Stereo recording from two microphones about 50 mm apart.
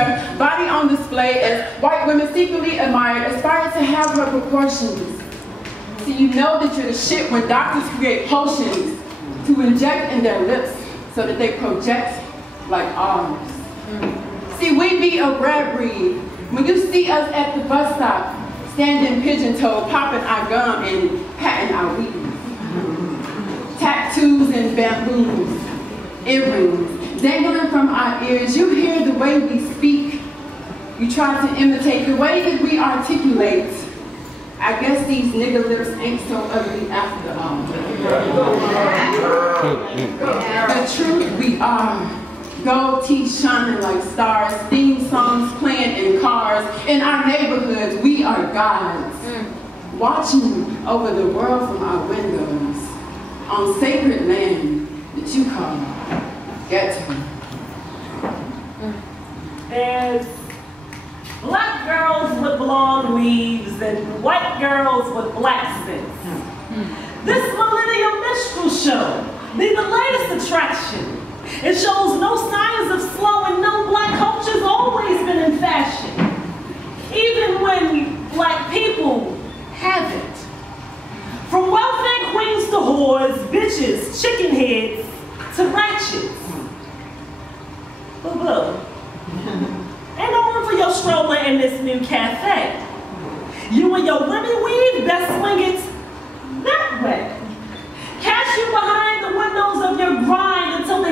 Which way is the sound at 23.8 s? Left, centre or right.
Left.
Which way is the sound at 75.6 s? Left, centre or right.
Left.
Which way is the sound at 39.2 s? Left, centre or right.
Right.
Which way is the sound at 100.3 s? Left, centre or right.
Left.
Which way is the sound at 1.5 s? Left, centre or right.
Centre.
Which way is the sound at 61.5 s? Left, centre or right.
Centre.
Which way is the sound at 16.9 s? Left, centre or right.
Left.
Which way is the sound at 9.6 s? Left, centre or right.
Left.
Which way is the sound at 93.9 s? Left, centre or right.
Centre.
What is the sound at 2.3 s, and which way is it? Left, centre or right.
A woman's voice, left.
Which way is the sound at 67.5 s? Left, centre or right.
Left.